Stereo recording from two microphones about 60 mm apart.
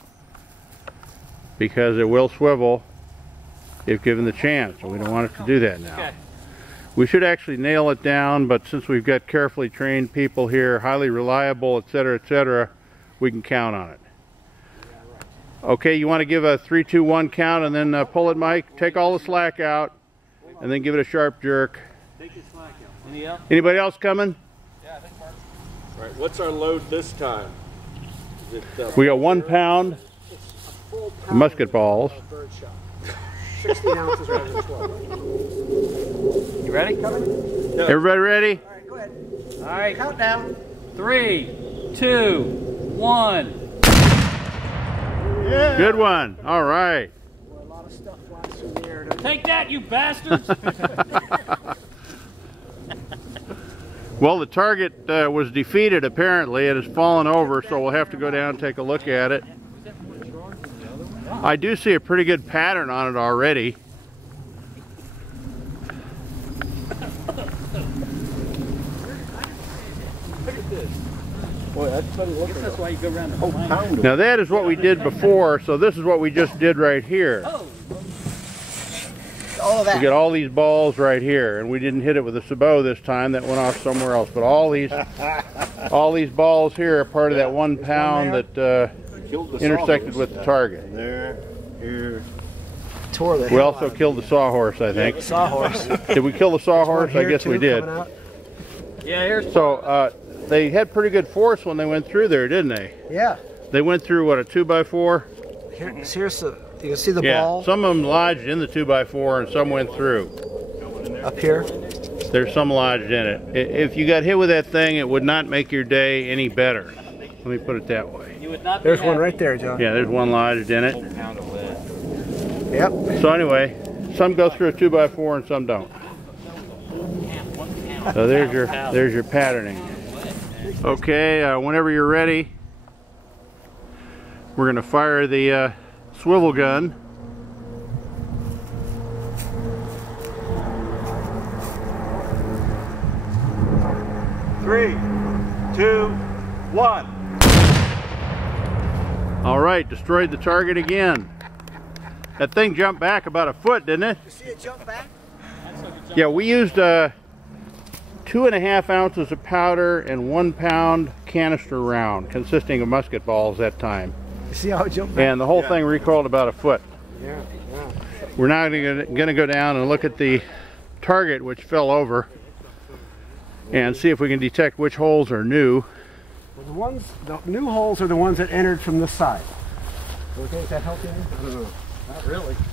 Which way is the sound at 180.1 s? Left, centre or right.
Left.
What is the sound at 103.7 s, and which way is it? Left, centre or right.
Speech, centre.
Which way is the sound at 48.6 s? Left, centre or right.
Right.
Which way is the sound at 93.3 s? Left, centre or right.
Centre.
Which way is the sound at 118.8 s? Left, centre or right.
Left.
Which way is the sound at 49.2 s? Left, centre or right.
Right.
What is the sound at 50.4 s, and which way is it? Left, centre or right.
Speech, centre.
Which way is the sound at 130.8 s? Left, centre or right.
Centre.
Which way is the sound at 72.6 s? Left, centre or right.
Right.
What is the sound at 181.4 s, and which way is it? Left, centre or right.
Speech, left.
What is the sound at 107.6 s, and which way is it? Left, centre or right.
Speech, centre.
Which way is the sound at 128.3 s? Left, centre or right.
Centre.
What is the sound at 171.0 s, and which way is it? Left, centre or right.
Speech, centre.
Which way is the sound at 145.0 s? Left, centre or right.
Centre.